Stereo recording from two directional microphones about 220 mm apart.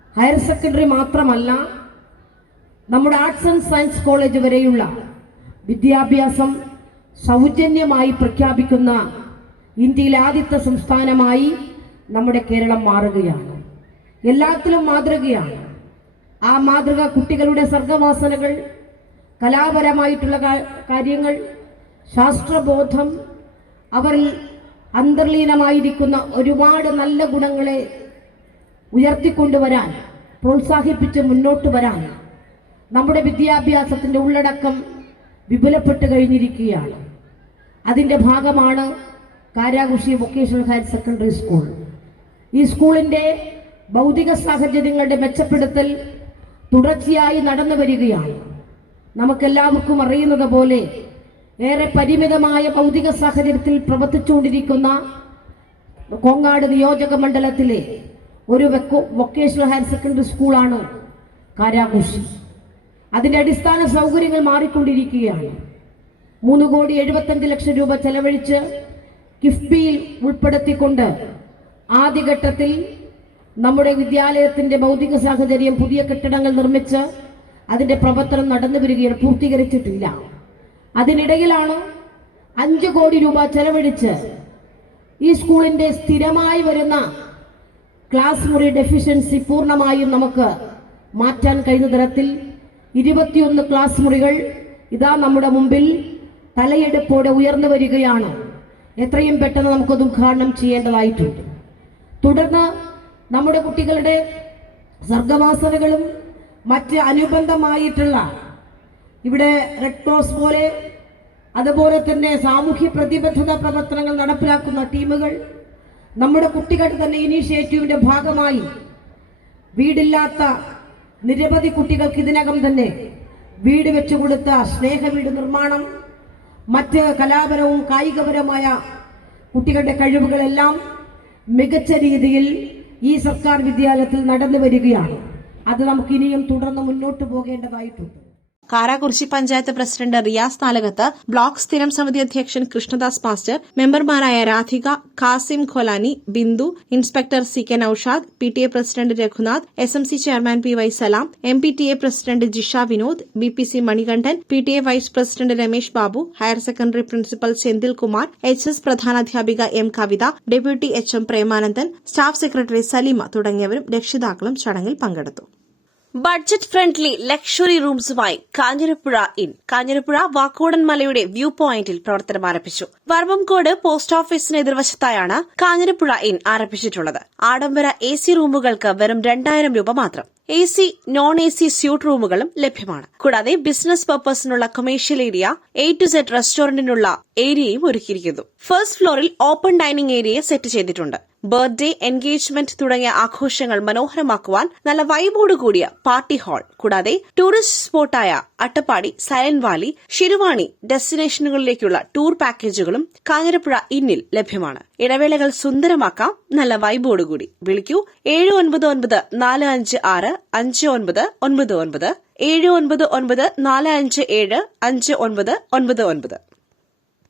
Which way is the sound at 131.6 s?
40° right (ahead or behind).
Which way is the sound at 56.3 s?
40° right (ahead or behind).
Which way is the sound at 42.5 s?
40° right (ahead or behind).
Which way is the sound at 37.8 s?
40° right (ahead or behind).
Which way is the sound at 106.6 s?
40° right (ahead or behind).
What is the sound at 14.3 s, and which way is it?
A man's voice, 40° right (ahead or behind).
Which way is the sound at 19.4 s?
40° right (ahead or behind).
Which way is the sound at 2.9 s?
40° right (ahead or behind).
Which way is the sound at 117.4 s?
40° right (ahead or behind).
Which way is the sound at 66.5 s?
40° right (ahead or behind).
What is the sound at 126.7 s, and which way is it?
A woman's voice, 40° right (ahead or behind).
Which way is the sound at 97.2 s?
35° right (ahead or behind).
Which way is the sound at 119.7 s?
40° right (ahead or behind).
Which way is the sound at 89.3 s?
40° right (ahead or behind).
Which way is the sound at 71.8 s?
40° right (ahead or behind).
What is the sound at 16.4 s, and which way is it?
A man's voice, 40° right (ahead or behind).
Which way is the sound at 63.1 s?
40° right (ahead or behind).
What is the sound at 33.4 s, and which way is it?
Speech, 40° right (ahead or behind).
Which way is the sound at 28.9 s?
40° right (ahead or behind).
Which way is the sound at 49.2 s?
40° right (ahead or behind).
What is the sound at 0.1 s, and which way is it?
A man's voice, 40° right (ahead or behind).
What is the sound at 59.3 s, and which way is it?
A woman's voice, 40° right (ahead or behind).